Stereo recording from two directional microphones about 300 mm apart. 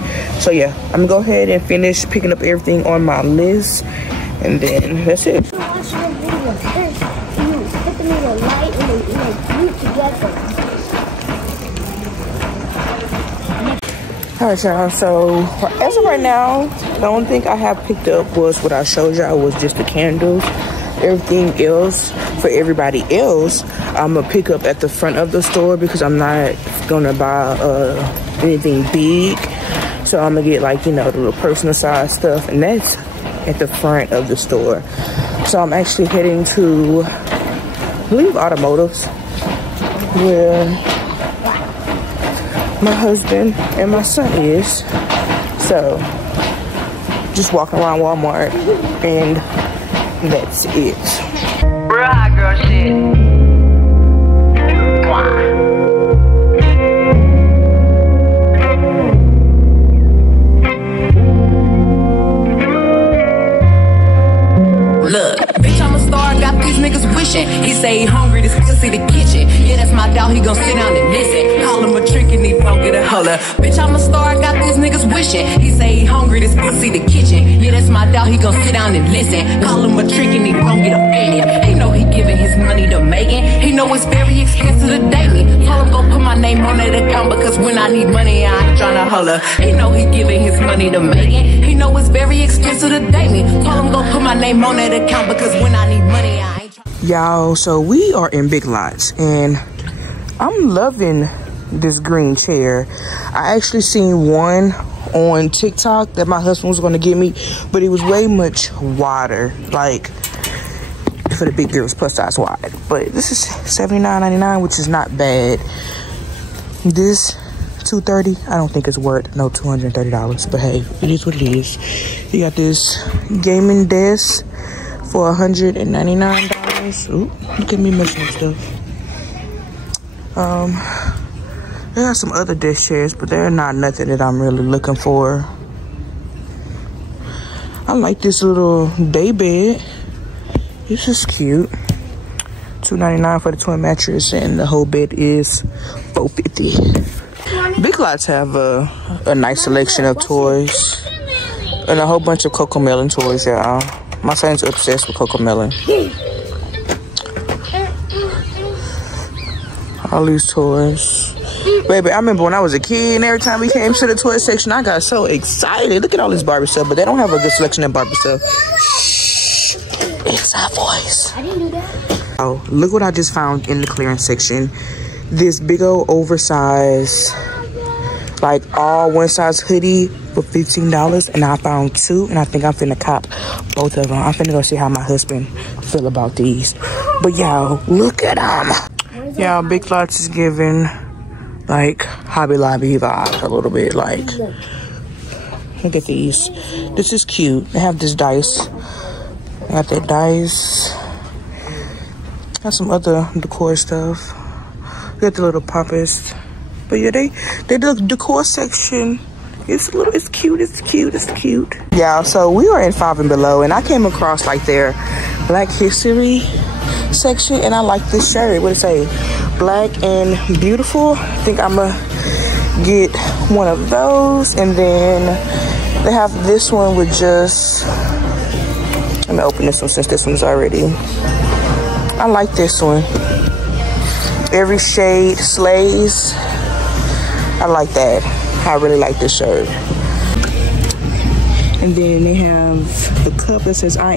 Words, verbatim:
So yeah, I'm gonna go ahead and finish picking up everything on my list, and then that's it. If you watch the video first, you hit the little light and then like group together. Alright y'all, so as of right now, the only thing I have picked up was what I showed y'all, was just the candles. Everything else for everybody else, I'm gonna pick up at the front of the store because I'm not gonna buy uh, anything big. So I'm gonna get like, you know, the little personal size stuff, and that's at the front of the store. So I'm actually heading to, I believe, Automotives, where my husband and my son is. So just walking around Walmart, and that's it. Real hot girl shit. Look, bitch, I'm a star, got these niggas wishing. He say he hungry, this nigga see the kitchen. Yeah, that's my dog, he gon' sit down and listen. Call him a trick and he don't get a holler. Bitch, I'm a star, got these niggas wishing. He say he hungry, this nigga see the kitchen. Yeah, that's my dog, he gon' sit down and listen. Call him a trick and he don't get offended. He know he giving his money to Megan. He know it's very expensive to daily. Told him go put my name on that account, because when I need money, I ain't tryna holler. He know he giving his money to Megan. He know it's very expensive to daily. Told him go put my name on that account, because when I need money, I ain't tryna. Y'all, so we are in Big Lots, and I'm loving this green chair. I actually seen one on TikTok that my husband was going to get me, but it was way much wider, like for the big girls, plus size wide. But this is seventy-nine ninety-nine, which is not bad. This two thirty, I don't think it's worth no two hundred thirty dollars, but hey, it is what it is. You got this gaming desk for one hundred ninety-nine dollars. Ooh, look at me messing up stuff. Um, there are some other desk chairs, but they're not nothing that I'm really looking for. I like this little day bed. This is cute. two ninety-nine for the twin mattress, and the whole bed is four fifty. Big Lots have a, a nice selection of toys and a whole bunch of CoComelon toys, y'all. My son's obsessed with CoComelon. All these toys. Baby, I remember when I was a kid and every time we came to the toy section, I got so excited. Look at all this Barbie stuff, but they don't have a good selection of Barbie stuff. Shh. It's our voice. I didn't do that. Oh, look what I just found in the clearance section. This big old oversized, like all one size hoodie for fifteen dollars, and I found two, and I think I'm finna cop both of them. I'm finna go see how my husband feel about these. But y'all, look at them. Y'all, Big Lots is giving like Hobby Lobby vibes a little bit. Like, look at these. This is cute. They have this dice. They got that dice. Got some other decor stuff. Got the little poppers. But yeah, they they the decor section. It's a little, it's cute, it's cute, it's cute. Yeah, so we were in Five and Below, and I came across like their Black History section, and I like this shirt. What it say? Black and beautiful. I think I'm gonna get one of those, and then they have this one with just. Let me open this one since this one's already. I like this one. Every shade slays. I like that. I really like this shirt. And then they have the cup that says I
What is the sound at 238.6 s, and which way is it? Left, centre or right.
Speech, centre.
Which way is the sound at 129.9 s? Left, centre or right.
Centre.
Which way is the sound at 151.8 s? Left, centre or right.
Centre.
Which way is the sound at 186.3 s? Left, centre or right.
Centre.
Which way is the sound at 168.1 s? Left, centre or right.
Left.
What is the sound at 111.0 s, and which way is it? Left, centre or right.
Speech, centre.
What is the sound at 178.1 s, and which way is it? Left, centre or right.
Speech, centre.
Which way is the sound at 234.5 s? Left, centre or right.
Centre.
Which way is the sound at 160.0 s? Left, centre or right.
Centre.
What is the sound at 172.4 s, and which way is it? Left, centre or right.
Speech, centre.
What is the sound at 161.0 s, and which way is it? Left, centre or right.
Speech, left.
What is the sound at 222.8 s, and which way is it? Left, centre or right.
Speech, centre.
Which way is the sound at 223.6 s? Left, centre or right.
Centre.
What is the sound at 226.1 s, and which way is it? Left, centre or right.
Speech, centre.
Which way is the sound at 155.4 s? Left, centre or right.
Centre.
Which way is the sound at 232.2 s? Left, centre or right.
Centre.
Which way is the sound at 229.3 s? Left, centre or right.
Centre.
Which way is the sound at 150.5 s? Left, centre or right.
Centre.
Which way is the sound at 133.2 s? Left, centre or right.
Centre.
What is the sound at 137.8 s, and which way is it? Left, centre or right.
Speech, centre.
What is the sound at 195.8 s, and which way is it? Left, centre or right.
Speech, left.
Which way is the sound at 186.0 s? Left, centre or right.
Centre.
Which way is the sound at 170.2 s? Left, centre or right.
Centre.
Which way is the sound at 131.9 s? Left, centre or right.
Centre.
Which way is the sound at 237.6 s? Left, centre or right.
Centre.